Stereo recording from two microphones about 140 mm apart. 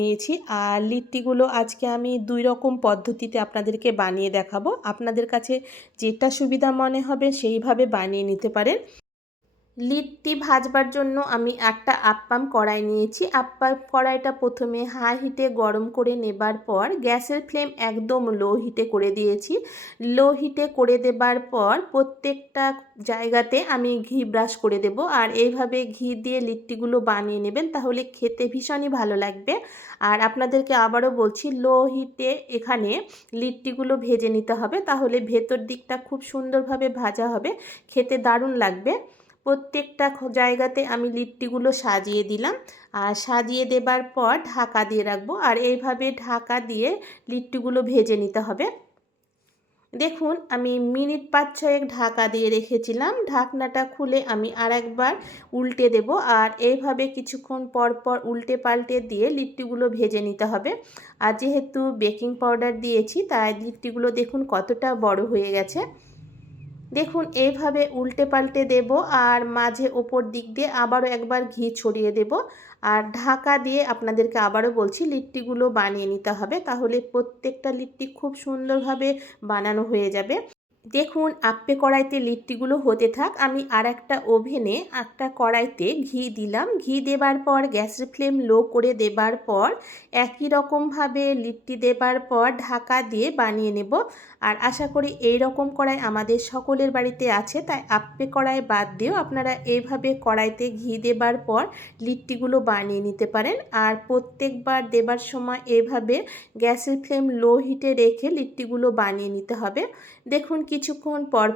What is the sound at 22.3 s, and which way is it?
A woman's voice, 20° left (ahead or behind).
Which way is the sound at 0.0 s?
25° left (ahead or behind).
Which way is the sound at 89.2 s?
20° left (ahead or behind).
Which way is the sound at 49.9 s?
20° left (ahead or behind).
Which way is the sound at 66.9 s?
20° left (ahead or behind).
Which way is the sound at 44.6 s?
25° left (ahead or behind).